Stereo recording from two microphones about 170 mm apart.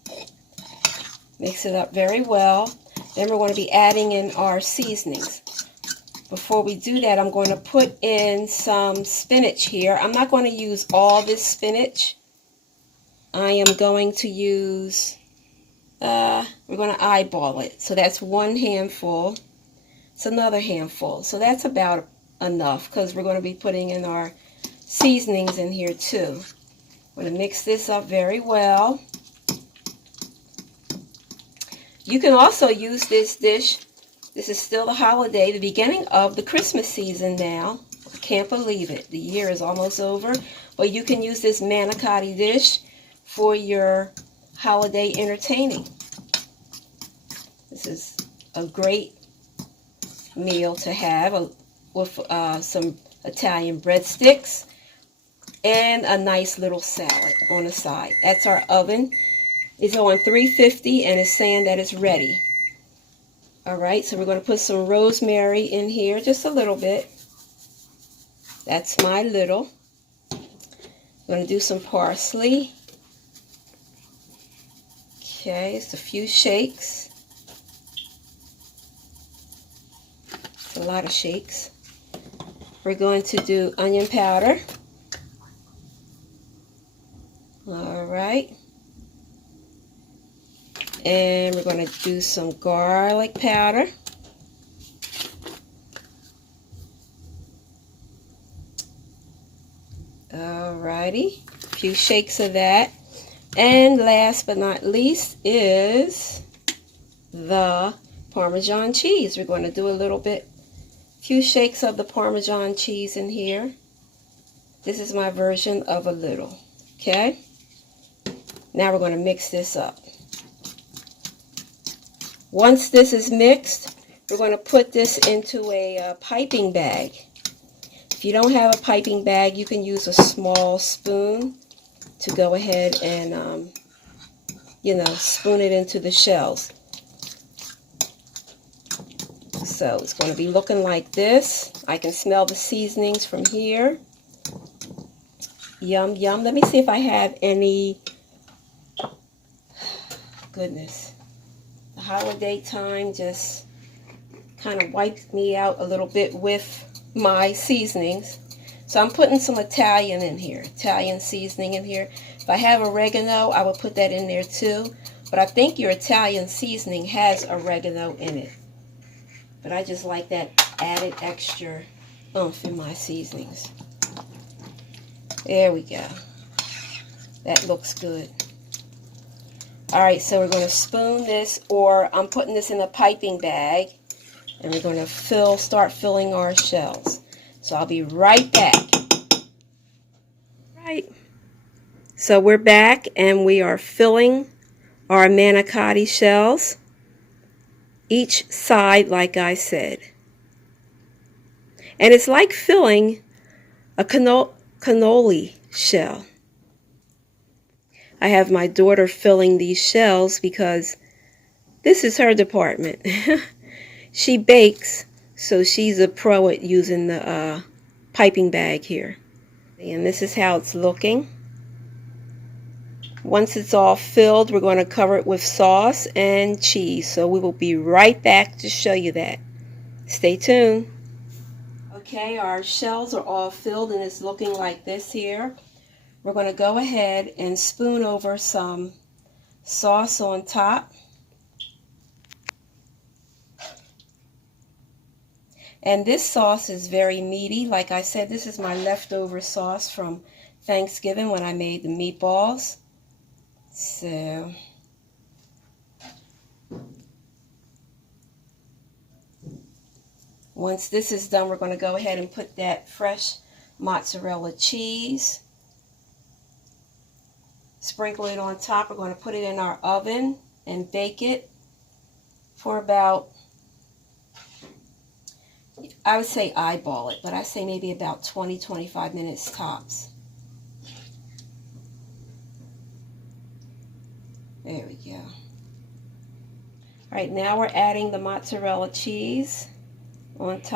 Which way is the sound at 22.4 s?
65° left (ahead or behind).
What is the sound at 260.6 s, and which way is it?
Speech, 55° left (ahead or behind).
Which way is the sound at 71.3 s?
60° left (ahead or behind).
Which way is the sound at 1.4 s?
60° left (ahead or behind).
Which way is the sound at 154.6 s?
45° left (ahead or behind).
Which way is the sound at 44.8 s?
65° left (ahead or behind).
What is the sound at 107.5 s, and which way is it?
Speech, 55° left (ahead or behind).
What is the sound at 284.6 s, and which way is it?
Speech, 30° left (ahead or behind).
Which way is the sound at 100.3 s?
55° left (ahead or behind).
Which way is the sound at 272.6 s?
35° left (ahead or behind).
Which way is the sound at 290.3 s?
45° left (ahead or behind).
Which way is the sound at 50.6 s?
70° left (ahead or behind).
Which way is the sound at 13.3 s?
65° left (ahead or behind).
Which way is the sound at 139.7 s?
70° left (ahead or behind).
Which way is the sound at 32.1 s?
60° left (ahead or behind).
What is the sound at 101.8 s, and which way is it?
Speech, 60° left (ahead or behind).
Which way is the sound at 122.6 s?
75° left (ahead or behind).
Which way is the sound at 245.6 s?
55° left (ahead or behind).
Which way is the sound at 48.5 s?
65° left (ahead or behind).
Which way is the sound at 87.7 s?
60° left (ahead or behind).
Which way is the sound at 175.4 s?
55° left (ahead or behind).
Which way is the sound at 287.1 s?
50° left (ahead or behind).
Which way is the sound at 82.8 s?
55° left (ahead or behind).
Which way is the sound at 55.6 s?
70° left (ahead or behind).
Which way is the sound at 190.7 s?
5° right (ahead or behind).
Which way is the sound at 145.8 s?
65° left (ahead or behind).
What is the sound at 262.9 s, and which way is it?
Speech, 35° left (ahead or behind).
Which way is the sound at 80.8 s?
65° left (ahead or behind).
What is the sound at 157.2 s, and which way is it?
A woman's voice, 60° left (ahead or behind).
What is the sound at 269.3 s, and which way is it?
Speech, 40° left (ahead or behind).